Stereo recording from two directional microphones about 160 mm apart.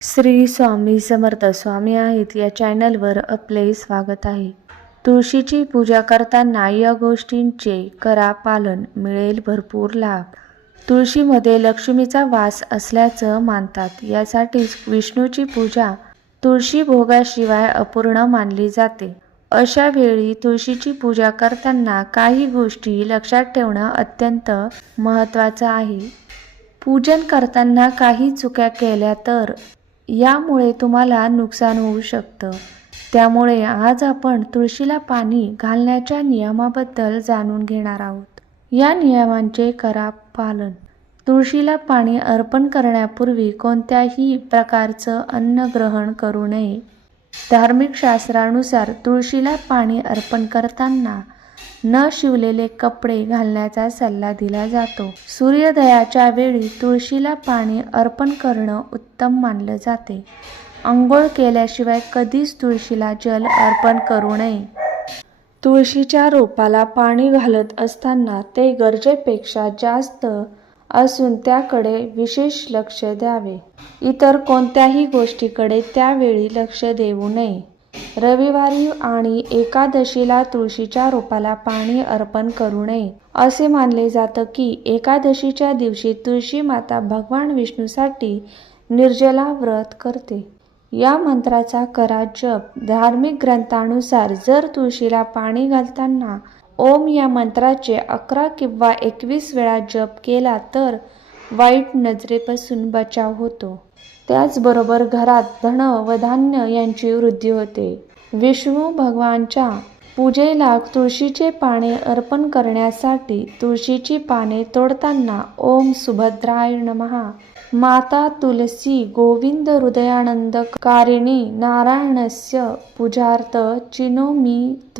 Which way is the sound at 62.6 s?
30° right (ahead or behind).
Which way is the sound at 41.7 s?
35° right (ahead or behind).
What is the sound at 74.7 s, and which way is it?
Speech, 40° right (ahead or behind).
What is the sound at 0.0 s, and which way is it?
Speech, 50° right (ahead or behind).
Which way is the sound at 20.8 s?
40° right (ahead or behind).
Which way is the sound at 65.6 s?
50° right (ahead or behind).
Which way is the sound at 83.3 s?
30° right (ahead or behind).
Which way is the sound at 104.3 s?
25° right (ahead or behind).